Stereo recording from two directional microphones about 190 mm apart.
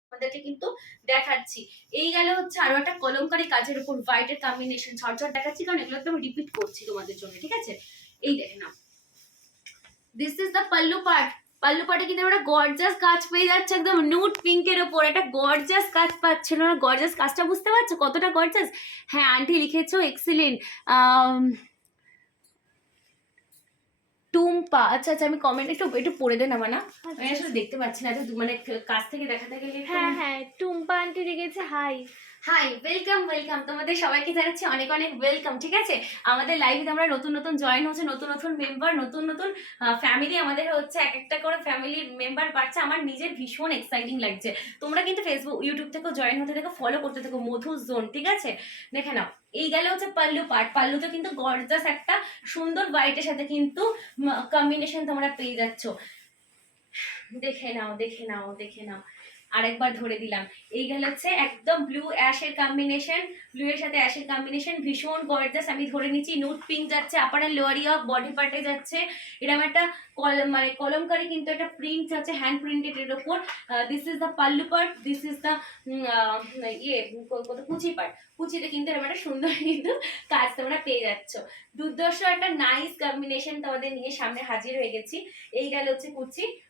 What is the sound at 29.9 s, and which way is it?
A woman's voice, centre (ahead or behind).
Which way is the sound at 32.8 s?
15° left (ahead or behind).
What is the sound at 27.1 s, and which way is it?
A woman's voice, 30° left (ahead or behind).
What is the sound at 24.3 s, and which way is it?
A woman's voice, 20° left (ahead or behind).